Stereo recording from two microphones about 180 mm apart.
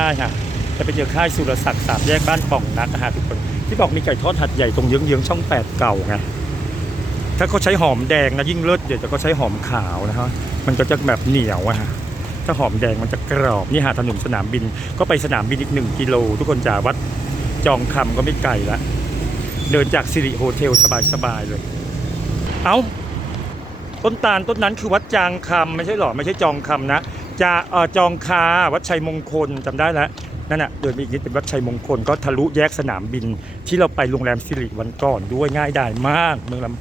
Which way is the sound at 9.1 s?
15° left (ahead or behind).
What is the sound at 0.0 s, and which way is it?
Speech, 5° right (ahead or behind).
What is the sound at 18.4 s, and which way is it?
Speech, centre (ahead or behind).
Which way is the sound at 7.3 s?
5° left (ahead or behind).